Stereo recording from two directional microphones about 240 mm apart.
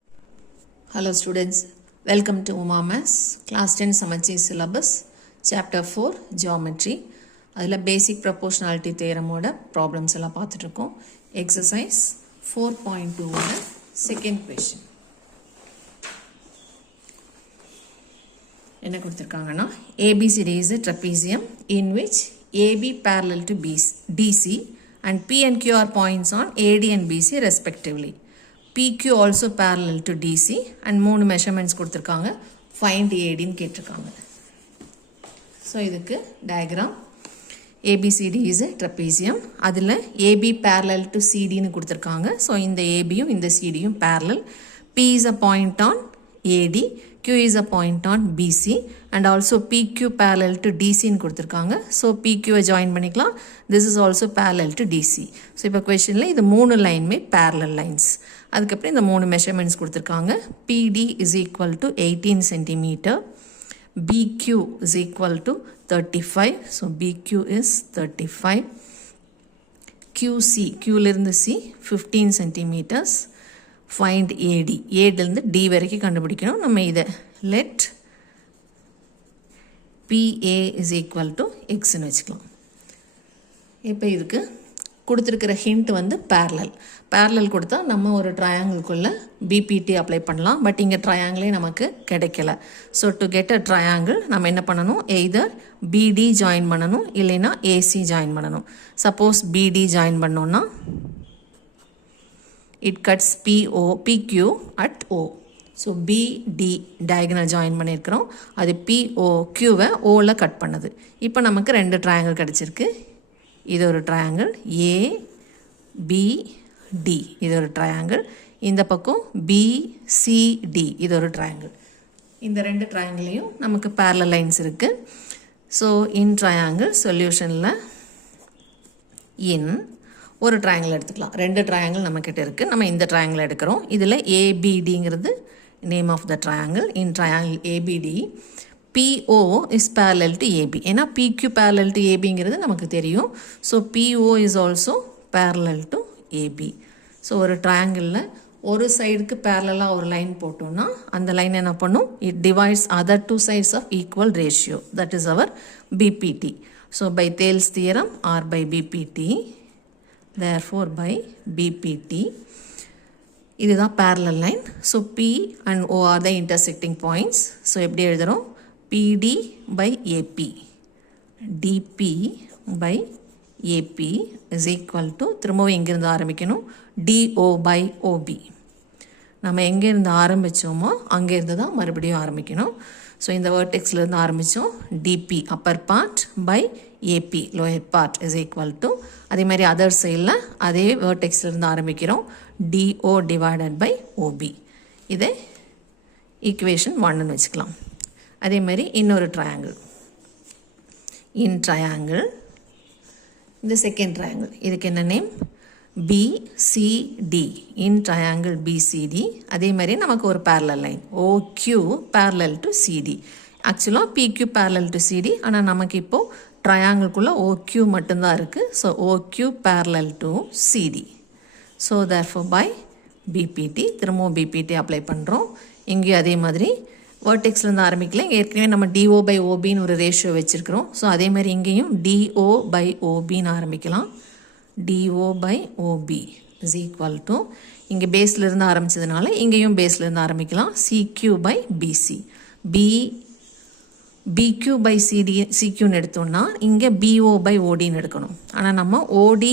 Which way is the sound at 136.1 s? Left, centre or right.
Right.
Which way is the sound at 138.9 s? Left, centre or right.
Right.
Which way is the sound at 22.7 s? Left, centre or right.
Right.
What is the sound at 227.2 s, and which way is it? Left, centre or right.
A woman's voice, right.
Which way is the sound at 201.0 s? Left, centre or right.
Right.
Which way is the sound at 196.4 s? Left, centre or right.
Right.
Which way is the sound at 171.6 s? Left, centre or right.
Right.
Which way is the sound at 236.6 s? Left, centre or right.
Right.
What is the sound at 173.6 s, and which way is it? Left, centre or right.
A woman's voice, right.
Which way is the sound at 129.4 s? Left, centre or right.
Right.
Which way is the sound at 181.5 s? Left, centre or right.
Right.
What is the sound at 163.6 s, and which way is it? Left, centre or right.
A woman's voice, right.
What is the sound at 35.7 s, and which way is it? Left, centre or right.
A woman's voice, right.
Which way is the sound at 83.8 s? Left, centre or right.
Right.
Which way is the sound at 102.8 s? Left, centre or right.
Right.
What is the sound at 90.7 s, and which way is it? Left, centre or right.
A woman's voice, right.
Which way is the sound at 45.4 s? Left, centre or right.
Right.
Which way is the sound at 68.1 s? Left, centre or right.
Right.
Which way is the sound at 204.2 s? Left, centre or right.
Right.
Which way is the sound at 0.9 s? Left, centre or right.
Right.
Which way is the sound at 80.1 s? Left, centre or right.
Right.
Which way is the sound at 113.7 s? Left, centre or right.
Right.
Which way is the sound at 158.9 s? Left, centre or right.
Right.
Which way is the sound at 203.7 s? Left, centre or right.
Right.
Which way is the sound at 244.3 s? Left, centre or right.
Right.